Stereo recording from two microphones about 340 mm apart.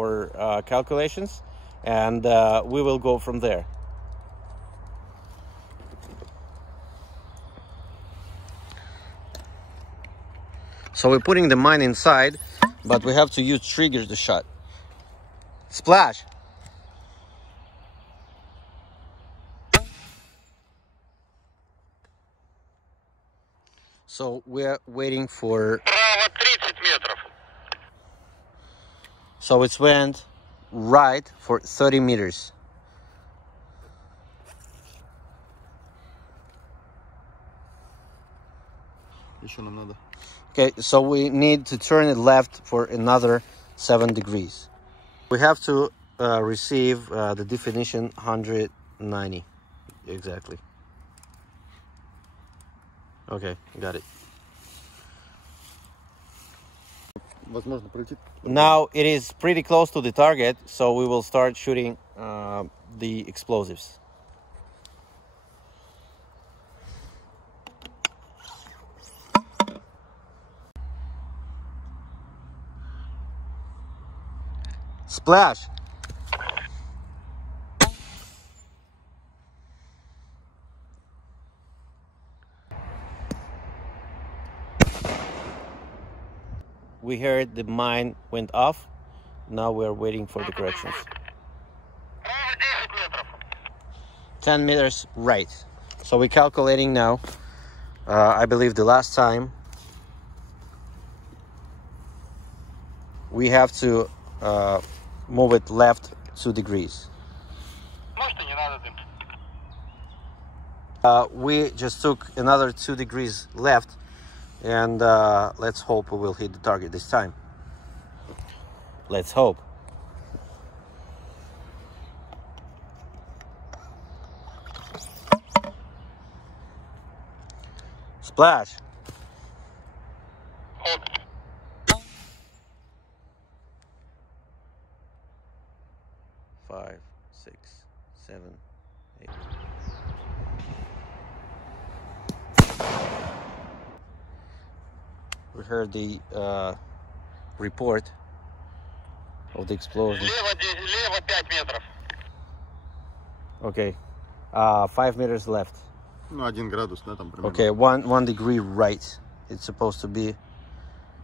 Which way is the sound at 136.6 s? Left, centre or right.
Centre.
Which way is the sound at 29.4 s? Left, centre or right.
Left.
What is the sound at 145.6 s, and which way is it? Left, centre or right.
Speech, centre.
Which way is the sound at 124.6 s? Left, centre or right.
Centre.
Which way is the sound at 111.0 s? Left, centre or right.
Centre.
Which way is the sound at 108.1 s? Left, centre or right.
Centre.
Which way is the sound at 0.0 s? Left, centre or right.
Centre.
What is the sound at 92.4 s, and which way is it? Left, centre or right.
Honk, centre.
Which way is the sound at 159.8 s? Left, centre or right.
Centre.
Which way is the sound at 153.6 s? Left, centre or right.
Centre.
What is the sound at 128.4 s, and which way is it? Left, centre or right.
Speech, centre.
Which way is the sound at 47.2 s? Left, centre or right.
Centre.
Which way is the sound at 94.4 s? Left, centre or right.
Centre.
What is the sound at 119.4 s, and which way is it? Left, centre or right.
Speech, centre.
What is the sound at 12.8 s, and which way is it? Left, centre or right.
Speech, centre.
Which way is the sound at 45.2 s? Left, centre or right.
Centre.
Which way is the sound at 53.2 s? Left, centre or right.
Centre.